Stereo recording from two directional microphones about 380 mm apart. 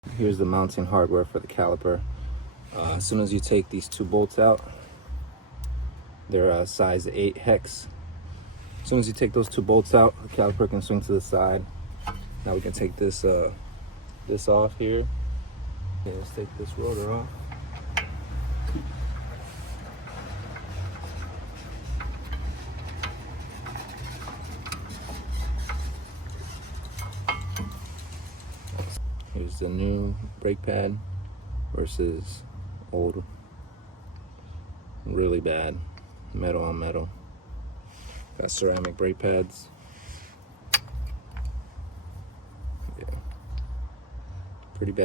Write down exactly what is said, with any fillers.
Here's the mounting hardware for the caliper. Uh, as soon as you take these two bolts out, they're uh, size eight hex. As soon as you take those two bolts out, the caliper can swing to the side. Now we can take this uh, this off here. Okay, let's take this rotor off. Here's the new brake pad versus old. Really bad. Metal on metal. Got ceramic brake pads. Yeah. Pretty bad.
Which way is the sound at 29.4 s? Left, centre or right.
Centre.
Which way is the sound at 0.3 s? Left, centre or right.
Centre.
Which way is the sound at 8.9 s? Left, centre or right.
Centre.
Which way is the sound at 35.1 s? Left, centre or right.
Centre.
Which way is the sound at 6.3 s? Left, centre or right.
Centre.